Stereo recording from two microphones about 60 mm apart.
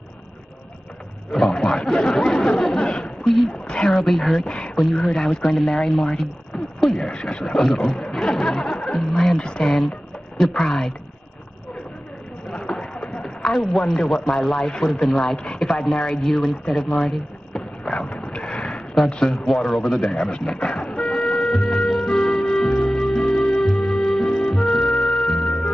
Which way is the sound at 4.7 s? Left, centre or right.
Centre.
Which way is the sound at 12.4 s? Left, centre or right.
Centre.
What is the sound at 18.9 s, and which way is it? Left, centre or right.
A man's voice, centre.